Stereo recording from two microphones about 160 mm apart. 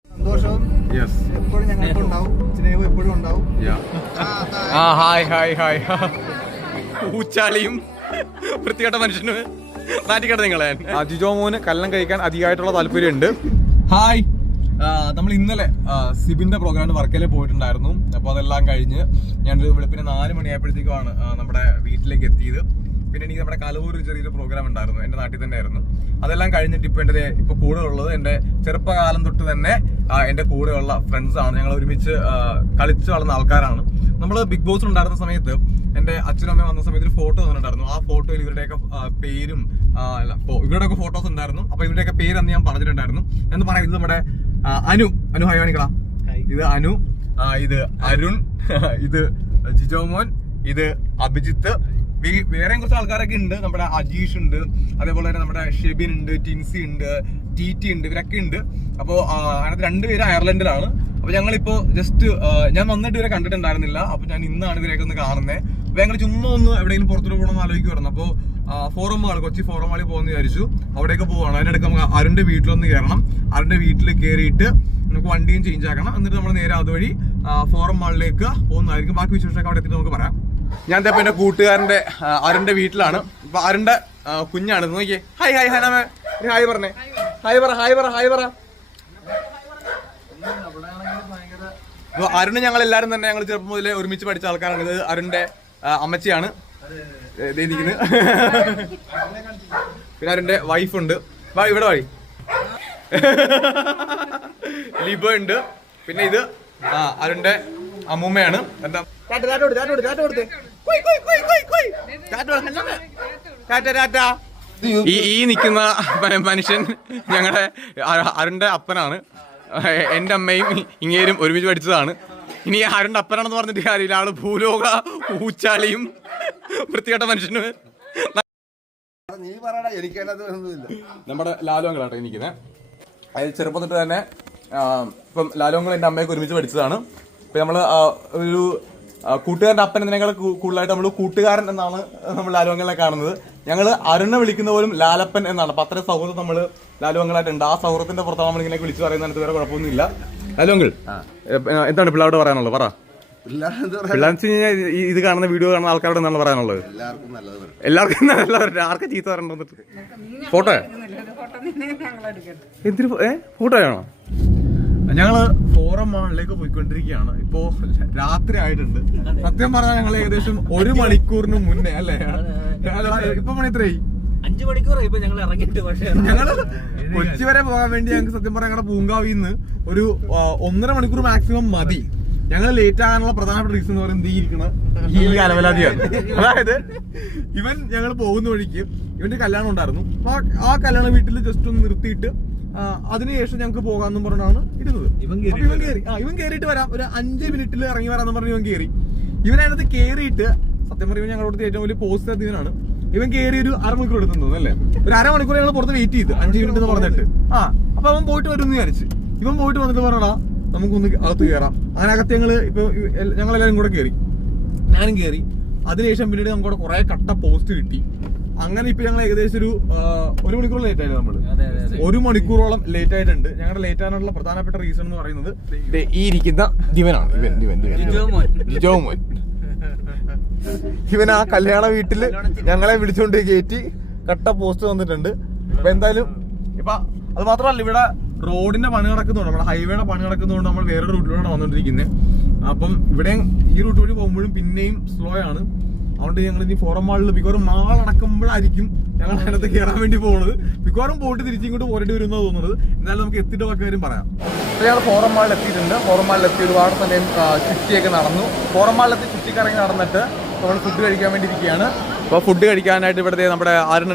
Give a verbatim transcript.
സന്തോഷവും എപ്പോഴും ഞങ്ങൾക്ക് ഉണ്ടാവും, സ്നേഹവും എപ്പോഴും ഉണ്ടാവും. ആ ഹായ് ഹായ് ഹായ് ഊച്ചാളിയും വൃത്തികെട്ട മനുഷ്യനും നാട്ടിക്കട്ടെ നിങ്ങളെ. അജിജോ മോന് കല്യാണം കഴിക്കാൻ അധികമായിട്ടുള്ള താല്പര്യമുണ്ട്. ഹായ്, നമ്മൾ ഇന്നലെ സിബിന്റെ പ്രോഗ്രാമിന് വർക്കലേ പോയിട്ടുണ്ടായിരുന്നു. അപ്പോൾ അതെല്ലാം കഴിഞ്ഞ് ഞാൻ വെളുപ്പിന് നാല് മണിയായപ്പോഴത്തേക്കുമാണ് നമ്മുടെ വീട്ടിലേക്ക് എത്തിയത്. പിന്നെ എനിക്ക് നമ്മുടെ കലവൂർ ചെറിയൊരു പ്രോഗ്രാം ഉണ്ടായിരുന്നു, എൻ്റെ നാട്ടിൽ തന്നെ ആയിരുന്നു. അതെല്ലാം കഴിഞ്ഞിട്ട് ഇപ്പോൾ എൻ്റെ ഇപ്പോൾ കൂടെ ഉള്ളത് എൻ്റെ ചെറുപ്പകാലം തൊട്ട് തന്നെ എൻ്റെ കൂടെയുള്ള ഫ്രണ്ട്സാണ്. ഞങ്ങൾ ഒരുമിച്ച് കളിച്ച് വളർന്ന ആൾക്കാരാണ്. നമ്മൾ ബിഗ് ബോസിൽ ഉണ്ടായിരുന്ന സമയത്ത് എൻ്റെ അച്ഛനും അമ്മയും വന്ന സമയത്ത് ഒരു ഫോട്ടോ തന്നിട്ടുണ്ടായിരുന്നു. ആ ഫോട്ടോയിൽ ഇവരുടെയൊക്കെ പേരും അല്ല ഇവരുടെയൊക്കെ ഫോട്ടോസ് ഉണ്ടായിരുന്നു. അപ്പോൾ ഇവരുടെയൊക്കെ പേരെന്ന് ഞാൻ പറഞ്ഞിട്ടുണ്ടായിരുന്നു. എന്ന് പറയാം, ഇത് നമ്മുടെ അനു അനു ഹായ് കാണിക്കളാ. ഇത് അനു, ഇത് അരുൺ, ഇത് ജിജോമോൻ, ഇത് അഭിജിത്ത്, വേറെയും കുറച്ച് ആൾക്കാരൊക്കെ ഉണ്ട്. നമ്മുടെ അജീഷ് ഉണ്ട്, അതേപോലെ തന്നെ നമ്മുടെ ഷെബിൻ ഉണ്ട്, ടിൻസി ഉണ്ട്, ടി ടി ഉണ്ട്, ഇവരൊക്കെ ഉണ്ട്. അപ്പോൾ അതിനകത്ത് രണ്ടുപേര് അയർലൻഡിലാണ്. അപ്പോൾ ഞങ്ങളിപ്പോൾ ജസ്റ്റ് ഞാൻ വന്നിട്ട് ഇവരെ കണ്ടിട്ടുണ്ടായിരുന്നില്ല. അപ്പോൾ ഞാൻ ഇന്നാണ് ഇവരെയൊക്കെ ഒന്ന് കാണുന്നത്. അപ്പോൾ ഞങ്ങൾ ചുമ്മാ ഒന്ന് എവിടെയെങ്കിലും പുറത്തോട്ട് പോകണമെന്ന് ആലോചിക്കുമായിരുന്നു. അപ്പോൾ ഫോറം മാൾ, കൊച്ചി ഫോറം മാളിൽ പോകുമെന്ന് വിചാരിച്ചു. അവിടെയൊക്കെ പോവാണ്. അതിനിടയ്ക്ക് നമുക്ക് അരുണിന്റെ വീട്ടിലൊന്ന് കയറണം. അരുണിന്റെ വീട്ടിൽ കയറിയിട്ട് നമുക്ക് വണ്ടിയും ചേഞ്ച് ആക്കണം. എന്നിട്ട് നമ്മൾ നേരെ അതുവഴി ഫോറം മാളിലേക്ക് പോകുന്നതായിരിക്കും. ബാക്കി വിശേഷമൊക്കെ അവിടെ എത്തിയിട്ട് നമുക്ക് പറയാം. ഞാൻ ഇപ്പം എൻ്റെ കൂട്ടുകാരൻ്റെ അരുണിന്റെ വീട്ടിലാണ്. അപ്പൊ അരുണിന്റെ കുഞ്ഞാണ്. നോക്കിയേ, ഹായ് ഹായ് ഹായ് ഹായ് പറഞ്ഞേ, ഹായ് പറ ഹായ് പറ ഹായ് പറ. അപ്പൊ അരുണ് ഞങ്ങൾ എല്ലാവരും തന്നെ ഞങ്ങൾ ചെറുപ്പം മുതലേ ഒരുമിച്ച് പഠിച്ച ആൾക്കാരാണ്. ഇത് അരുണിന്റെ അമ്മച്ചിയാണ് ഇരിക്കുന്നത്. പിന്നെ അരുണിന്റെ വൈഫുണ്ട്. വാ ഇവിടെ വഴി ലിബ ഉണ്ട്. പിന്നെ ഇത് ആ അരുണിന്റെ അമ്മൂമ്മയാണ്. എന്താ ഈ ഈ നിൽക്കുന്ന മനുഷ്യൻ ഞങ്ങളുടെ അരുണിന്റെ അപ്പനാണ്. എൻ്റെ അമ്മയും ഇങ്ങേരും ഒരുമിച്ച് പഠിച്ചതാണ്. ഇനി അരുണിന്റെ അപ്പനാണെന്ന് പറഞ്ഞിട്ട് കാര്യമില്ല, ആള് ഭൂലോക ഊച്ചാളിയും വൃത്തികെട്ട മനുഷ്യനും. നമ്മുടെ ലാലോങ്കളാട്ടോ എനിക്കുന്നത്. അതായത് ചെറുപ്പം തൊട്ട് തന്നെ ഇപ്പം ലാലോങ്കൾ എൻ്റെ അമ്മയൊക്കെ ഒരുമിച്ച് പഠിച്ചതാണ്. ഇപ്പം നമ്മൾ ഒരു കൂട്ടുകാരൻ്റെ അപ്പൻ എന്നതിനേക്കാൾ കൂടുതലായിട്ട് നമ്മൾ കൂട്ടുകാരൻ എന്നാണ് നമ്മൾ ലാലോങ്കളെ കാണുന്നത്. ഞങ്ങൾ അരുണിനെ വിളിക്കുന്ന പോലും ലാലപ്പൻ എന്നാണ്. അപ്പം അത്രയും സൗഹൃദം നമ്മൾ ലാലോങ്കളായിട്ടുണ്ട്. ആ സൗഹൃദത്തിന്റെ പുറത്താണ് നമ്മളിങ്ങനെ വിളിച്ച് പറയുന്നതിനകത്ത് വേറെ കുഴപ്പമൊന്നുമില്ല. ലാലോങ്കൾ എന്താണ് പിള്ളേരോട് പറയാനുള്ളത്? പറ. പിള്ളേർ ഇത് കാണുന്ന വീഡിയോ കാണുന്ന ആൾക്കാരോട് എന്താണ് പറയാനുള്ളത്? എല്ലാവർക്കും നല്ലവരുടെ ആർക്കും ചീത്ത പറയണ്ടോ? ഫോട്ടോ എന്തിനു ഏ ഫോട്ടോയാണോ? ഞങ്ങള് ഫോറം മാളിലേക്ക് പോയിക്കൊണ്ടിരിക്കുകയാണ്. ഇപ്പോ രാത്രി ആയിട്ടുണ്ട്. സത്യം പറഞ്ഞാൽ ഞങ്ങൾ ഏകദേശം ഒരു മണിക്കൂറിന് മുന്നേ അല്ലേ? ഇപ്പൊ മണി എത്രയായി? അഞ്ചു മണിക്കൂറായി ഇപ്പൊ ഞങ്ങൾ ഇറങ്ങിയിട്ട്. പക്ഷേ ഞങ്ങള് കൊച്ചി വരെ പോകാൻ വേണ്ടി ഞങ്ങൾക്ക് സത്യം പറഞ്ഞാൽ ഞങ്ങളുടെ പൂങ്കാവിൽ നിന്ന് ഒരു ഒന്നര മണിക്കൂർ മാക്സിമം മതി. ഞങ്ങൾ ലേറ്റ് ആകാനുള്ള പ്രധാനപ്പെട്ട റീസൺ എന്ന് പറയുന്നത് ഈ ഇരിക്കുന്ന ഈ അലവലാതിയാണ്. അതായത് ഇവൻ ഞങ്ങൾ പോകുന്ന വഴിക്ക് ഇവന്റെ കല്യാണം ഉണ്ടായിരുന്നു. അപ്പൊ ആ കല്യാണ വീട്ടിൽ ജസ്റ്റ് ഒന്ന് നിർത്തിയിട്ട് അതിനുശേഷം ഞങ്ങൾക്ക് പോകാന്നും പറഞ്ഞാണ് ഇരുന്നത്. ഇവൻ കയറി ആ ഇവൻ കയറിയിട്ട് വരാം, ഒരു അഞ്ച് മിനിറ്റിൽ ഇറങ്ങി വരാന്ന് പറഞ്ഞ് ഇവൻ കയറി. ഇവനതിനകത്ത് കയറിയിട്ട് സത്യം പറയുമ്പോൾ ഞങ്ങളുടെ ഏറ്റവും വലിയ പോസിറ്റീവ് ഇവനാണ്. ഇവൻ കയറി ഒരു അരമണിക്കൂർ എടുത്തു അല്ലേ? ഒരു അരമണിക്കൂർ ഞങ്ങൾ പുറത്ത് വെയിറ്റ് ചെയ്ത് അഞ്ച് മിനിറ്റ് എന്ന് പറഞ്ഞിട്ട് ആ അപ്പൊ അവൻ പോയിട്ട് വരുമെന്ന് വിചാരിച്ച് ഇവൻ പോയിട്ട് വന്നിട്ട് പറഞ്ഞാ നമുക്കൊന്ന് അകത്ത് കയറാം. അങ്ങനെ അകത്ത് ഞങ്ങള് ഇപ്പൊ ഞങ്ങളെല്ലാരും കൂടെ കയറി, ഞാനും കയറി. അതിനുശേഷം പിന്നീട് നമുക്കവിടെ കുറെ കട്ട പോസ്റ്റ് കിട്ടി. അങ്ങനെ ഇപ്പൊ ഞങ്ങൾ ഏകദേശം ഒരു ഒരു മണിക്കൂർ ലേറ്റ് ആയിരുന്നു. നമ്മള് ഒരു മണിക്കൂറോളം ലേറ്റ് ആയിട്ടുണ്ട്. ഞങ്ങളുടെ ലേറ്റ് ആകാനുള്ള പ്രധാനപ്പെട്ട റീസൺ എന്ന് പറയുന്നത് ഈ ഇരിക്കുന്ന ദിവനാണ്. ഇവൻ ഇവൻ ജിജോമോൻ. ഇവൻ ആ കല്യാണ വീട്ടില് ഞങ്ങളെ വിളിച്ചുകൊണ്ട് കയറ്റി കട്ട പോസ്റ്റ് വന്നിട്ടുണ്ട്. അപ്പൊ എന്തായാലും ഇപ്പൊ അത് മാത്രമല്ല, ഇവിടെ റോഡിന്റെ പണി നടക്കുന്നുണ്ട്, നമ്മുടെ ഹൈവേയുടെ പണി നടക്കുന്നതുകൊണ്ട് നമ്മൾ വേറെ റൂട്ടിലൂടെ വന്നോണ്ടിരിക്കുന്നത്. അപ്പം ഇവിടെ ഈ റൂട്ട് വഴി പോകുമ്പോഴും പിന്നെയും സ്ലോ ആണ്. അതുകൊണ്ട് ഞങ്ങൾ ഇനി ഫോറം മാളിൽ മിക്കവാറും മാൾ അടക്കുമ്പോഴായിരിക്കും ഞങ്ങൾ അതിനകത്ത് കയറാൻ വേണ്ടി പോകുന്നത്. മിക്കവാറും പോയിട്ട് തിരിച്ചിങ്ങോട്ട് പോരേണ്ടി വരുന്നത് തോന്നുന്നത്. എന്നാലും നമുക്ക് എത്തിയിട്ട് ഒക്കെ കാര്യം പറയാം. അപ്പോൾ ഞങ്ങൾ ഫോറം മാളിൽ എത്തിയിട്ടുണ്ട്. ഫോറം മാളിൽ എത്തി ഒരുപാട് സമയം ചുറ്റിയൊക്കെ നടന്നു. ഫോറം മാളിലെത്തി ചുറ്റിക്കറങ്ങി നടന്നിട്ട് നമ്മൾ ഫുഡ് കഴിക്കാൻ വേണ്ടി ഇരിക്കുകയാണ്. അപ്പോൾ ഫുഡ് കഴിക്കാനായിട്ട് ഇവിടുത്തെ നമ്മുടെ ആരും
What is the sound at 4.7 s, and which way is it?
A man's voice, centre (ahead or behind).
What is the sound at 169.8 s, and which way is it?
Speech, 25° left (ahead or behind).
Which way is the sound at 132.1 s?
30° left (ahead or behind).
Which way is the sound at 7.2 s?
5° left (ahead or behind).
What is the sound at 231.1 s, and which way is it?
A man's voice, 20° right (ahead or behind).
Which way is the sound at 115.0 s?
5° left (ahead or behind).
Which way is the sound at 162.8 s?
10° left (ahead or behind).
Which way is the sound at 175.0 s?
35° left (ahead or behind).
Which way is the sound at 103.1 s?
10° right (ahead or behind).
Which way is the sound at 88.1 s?
5° right (ahead or behind).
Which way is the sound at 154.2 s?
15° left (ahead or behind).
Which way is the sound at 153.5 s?
5° left (ahead or behind).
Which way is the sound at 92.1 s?
Centre (ahead or behind).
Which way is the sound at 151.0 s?
15° left (ahead or behind).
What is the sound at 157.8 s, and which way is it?
Speech, 15° left (ahead or behind).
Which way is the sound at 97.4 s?
20° left (ahead or behind).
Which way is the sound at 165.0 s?
5° left (ahead or behind).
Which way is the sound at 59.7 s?
5° left (ahead or behind).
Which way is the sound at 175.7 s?
20° left (ahead or behind).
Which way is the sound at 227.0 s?
35° right (ahead or behind).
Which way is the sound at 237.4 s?
15° right (ahead or behind).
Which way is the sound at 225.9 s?
5° right (ahead or behind).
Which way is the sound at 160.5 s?
5° left (ahead or behind).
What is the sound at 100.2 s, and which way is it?
A man's voice, centre (ahead or behind).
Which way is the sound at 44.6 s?
10° left (ahead or behind).